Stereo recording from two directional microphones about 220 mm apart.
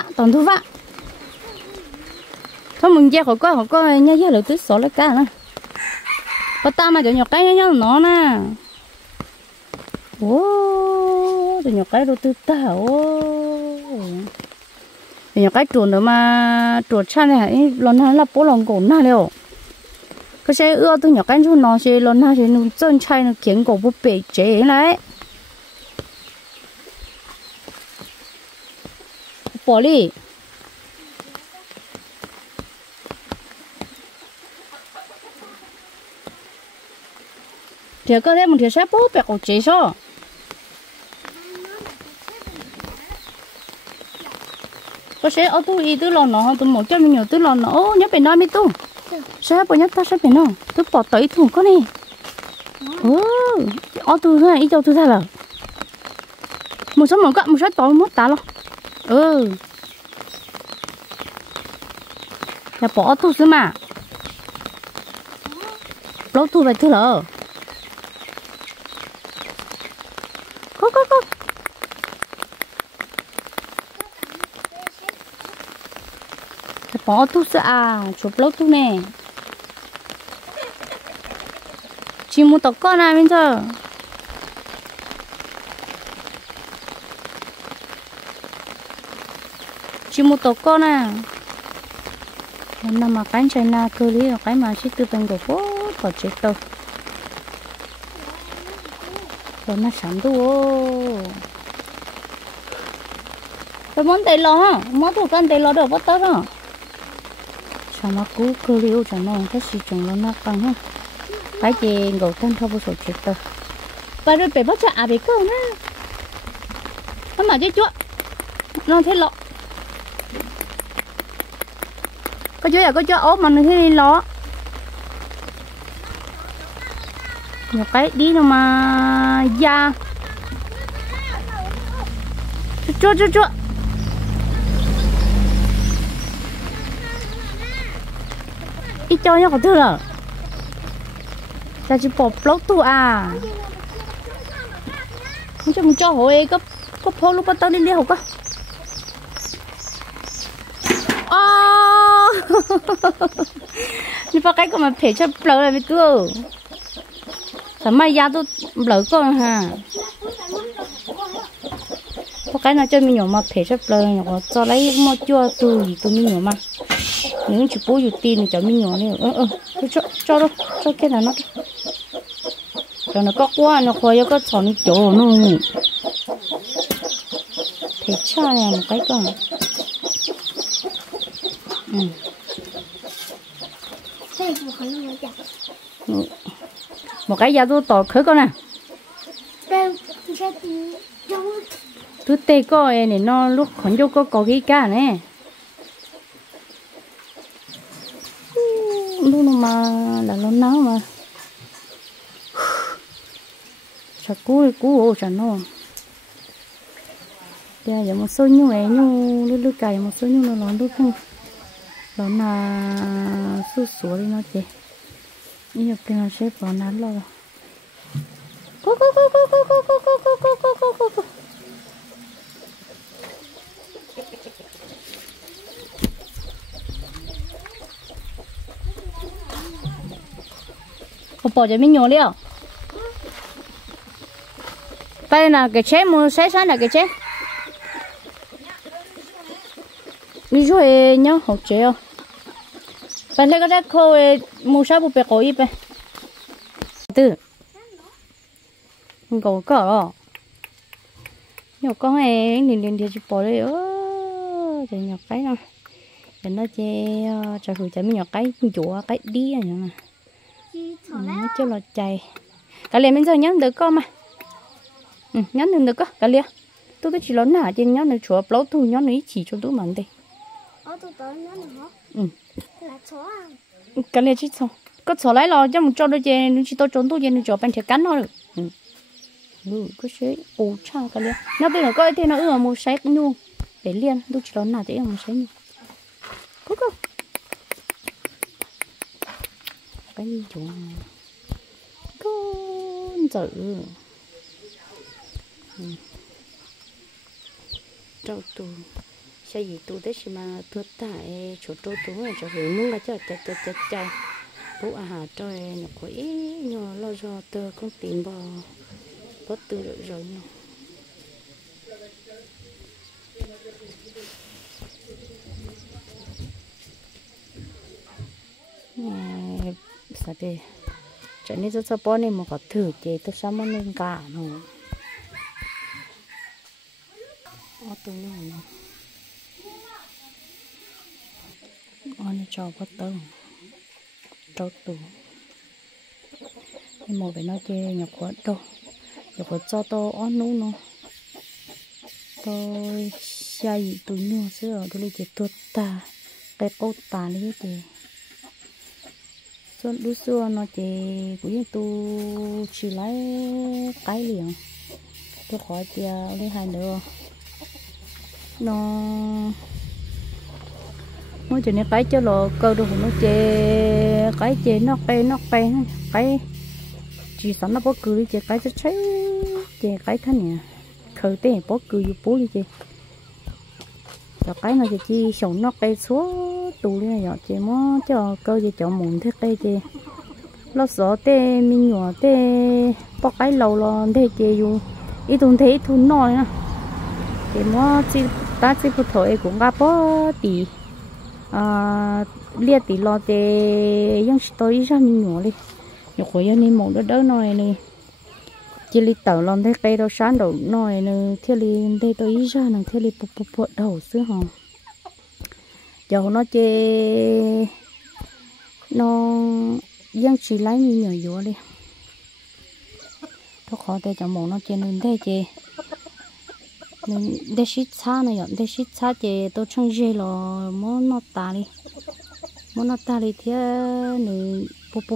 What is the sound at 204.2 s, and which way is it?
Speech, 15° left (ahead or behind).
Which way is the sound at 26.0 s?
15° right (ahead or behind).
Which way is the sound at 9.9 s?
10° left (ahead or behind).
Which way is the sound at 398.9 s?
15° left (ahead or behind).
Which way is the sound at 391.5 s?
10° left (ahead or behind).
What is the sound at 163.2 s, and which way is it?
Speech, 15° right (ahead or behind).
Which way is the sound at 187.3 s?
5° left (ahead or behind).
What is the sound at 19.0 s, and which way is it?
Speech, centre (ahead or behind).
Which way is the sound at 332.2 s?
Centre (ahead or behind).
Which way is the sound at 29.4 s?
25° left (ahead or behind).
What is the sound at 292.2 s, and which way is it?
Dog, 5° left (ahead or behind).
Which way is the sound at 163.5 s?
Centre (ahead or behind).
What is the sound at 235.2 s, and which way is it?
Speech, 5° right (ahead or behind).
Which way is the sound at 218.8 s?
30° left (ahead or behind).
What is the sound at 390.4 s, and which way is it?
Speech, 5° right (ahead or behind).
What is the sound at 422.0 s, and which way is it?
Chicken, 40° left (ahead or behind).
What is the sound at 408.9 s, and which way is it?
Speech, 15° left (ahead or behind).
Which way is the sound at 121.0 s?
20° left (ahead or behind).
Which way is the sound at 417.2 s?
Centre (ahead or behind).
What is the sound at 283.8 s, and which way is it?
Speech, centre (ahead or behind).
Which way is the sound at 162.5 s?
Centre (ahead or behind).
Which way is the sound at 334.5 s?
Centre (ahead or behind).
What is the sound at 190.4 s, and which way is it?
Cricket, 5° right (ahead or behind).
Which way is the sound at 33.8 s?
25° left (ahead or behind).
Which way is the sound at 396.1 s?
25° left (ahead or behind).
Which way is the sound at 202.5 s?
20° left (ahead or behind).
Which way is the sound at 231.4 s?
25° left (ahead or behind).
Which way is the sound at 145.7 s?
25° left (ahead or behind).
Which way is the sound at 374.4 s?
15° left (ahead or behind).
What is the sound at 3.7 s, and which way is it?
Speech, 15° left (ahead or behind).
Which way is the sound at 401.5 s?
15° left (ahead or behind).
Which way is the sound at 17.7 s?
15° right (ahead or behind).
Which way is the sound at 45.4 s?
30° left (ahead or behind).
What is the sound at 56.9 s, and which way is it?
Speech, 5° left (ahead or behind).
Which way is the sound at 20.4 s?
15° left (ahead or behind).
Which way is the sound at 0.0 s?
20° left (ahead or behind).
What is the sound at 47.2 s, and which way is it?
Speech, 20° left (ahead or behind).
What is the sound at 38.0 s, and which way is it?
Speech, 30° left (ahead or behind).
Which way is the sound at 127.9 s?
10° left (ahead or behind).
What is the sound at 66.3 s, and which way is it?
Speech, 15° right (ahead or behind).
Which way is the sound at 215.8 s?
10° left (ahead or behind).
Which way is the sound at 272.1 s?
5° left (ahead or behind).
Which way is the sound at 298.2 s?
Centre (ahead or behind).